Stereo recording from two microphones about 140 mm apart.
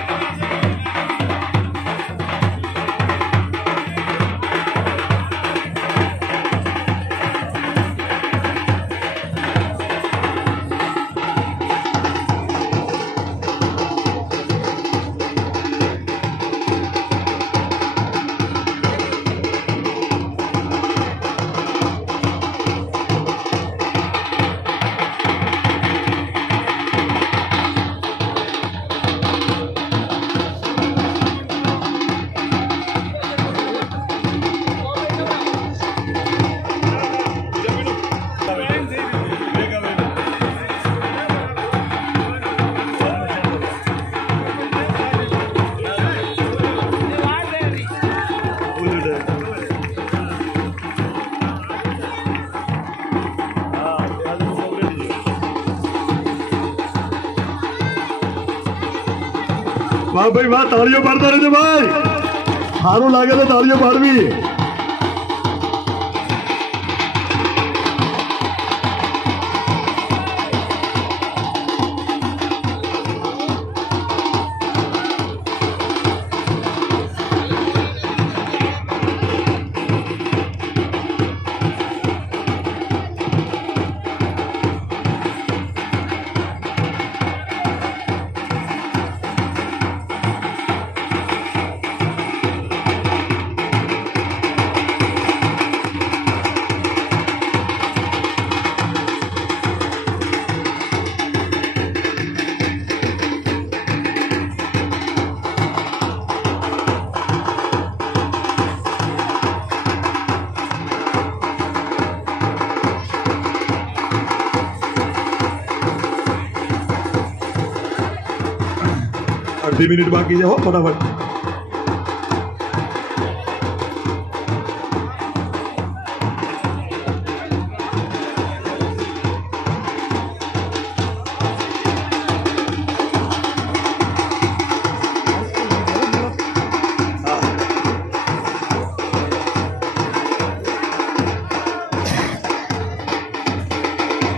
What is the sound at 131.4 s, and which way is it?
Music, 10° left (ahead or behind).